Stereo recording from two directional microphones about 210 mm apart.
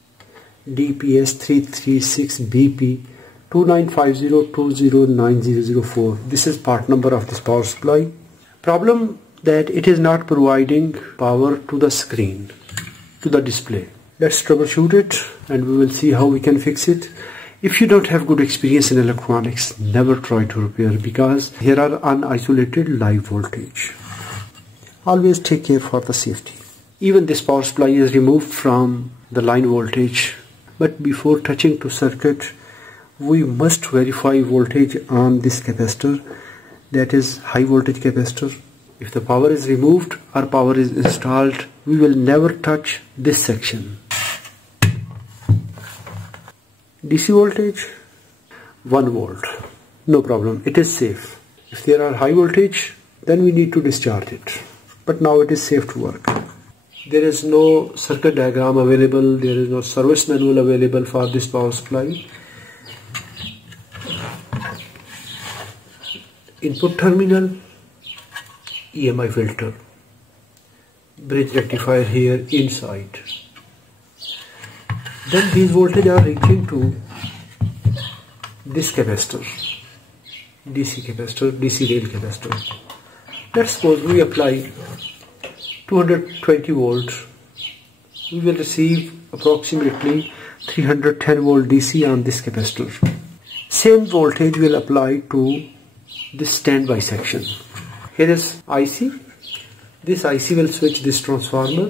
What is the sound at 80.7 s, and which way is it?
Speech, 10° left (ahead or behind).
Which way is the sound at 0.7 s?
15° left (ahead or behind).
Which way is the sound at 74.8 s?
5° left (ahead or behind).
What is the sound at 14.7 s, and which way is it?
Speech, 20° left (ahead or behind).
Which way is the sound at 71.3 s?
10° left (ahead or behind).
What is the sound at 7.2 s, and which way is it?
Speech, 15° left (ahead or behind).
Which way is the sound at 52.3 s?
5° left (ahead or behind).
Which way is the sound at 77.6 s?
5° right (ahead or behind).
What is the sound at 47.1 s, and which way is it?
Speech, 10° left (ahead or behind).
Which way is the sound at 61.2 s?
10° left (ahead or behind).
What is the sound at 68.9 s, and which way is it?
Speech, 10° left (ahead or behind).